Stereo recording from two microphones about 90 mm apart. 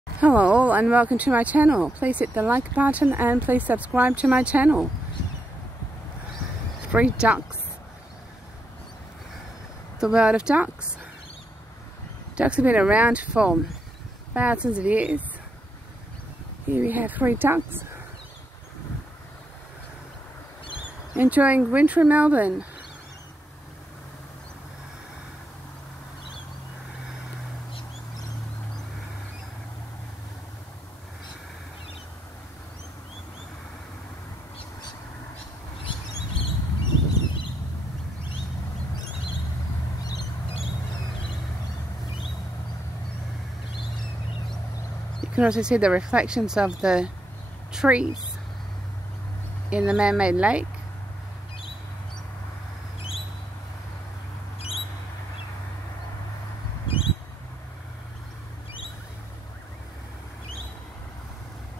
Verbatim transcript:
Hello all and welcome to my channel. Please hit the like button and please subscribe to my channel. Free ducks. The world of ducks. Ducks have been around for thousands of years. Here we have free ducks. Enjoying winter in Melbourne. You can also see the reflections of the trees in the man-made lake.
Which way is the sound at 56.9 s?
90° left.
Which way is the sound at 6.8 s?
15° right (ahead or behind).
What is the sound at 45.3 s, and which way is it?
Speech, 10° right (ahead or behind).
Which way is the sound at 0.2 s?
15° right (ahead or behind).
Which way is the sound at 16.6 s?
20° right (ahead or behind).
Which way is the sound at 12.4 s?
15° right (ahead or behind).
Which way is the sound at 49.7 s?
10° right (ahead or behind).